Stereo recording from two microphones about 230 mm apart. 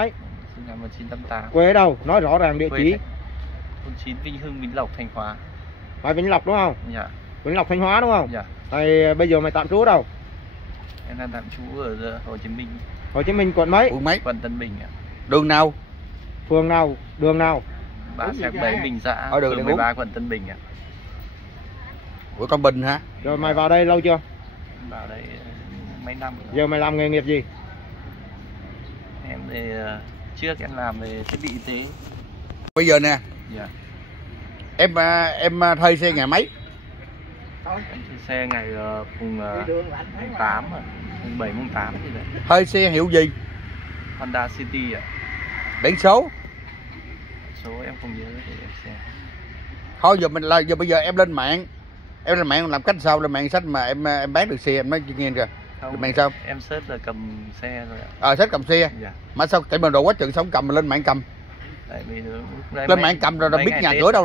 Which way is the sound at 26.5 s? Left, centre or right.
Left.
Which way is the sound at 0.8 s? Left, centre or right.
Right.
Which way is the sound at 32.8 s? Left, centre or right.
Centre.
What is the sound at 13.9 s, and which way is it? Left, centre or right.
Speech, centre.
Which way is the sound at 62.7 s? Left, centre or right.
Centre.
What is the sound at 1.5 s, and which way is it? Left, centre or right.
Speech, left.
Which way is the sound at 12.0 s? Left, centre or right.
Right.